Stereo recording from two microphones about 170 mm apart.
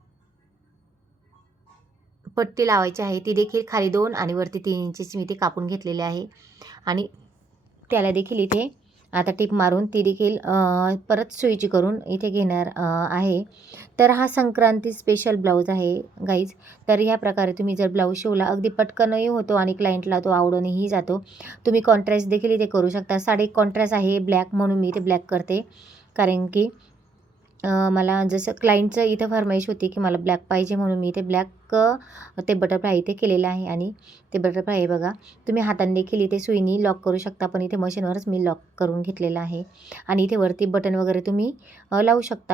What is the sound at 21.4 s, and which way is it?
A woman's voice, 10° right (ahead or behind).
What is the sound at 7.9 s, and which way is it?
A woman's voice, 10° right (ahead or behind).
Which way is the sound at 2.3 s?
20° right (ahead or behind).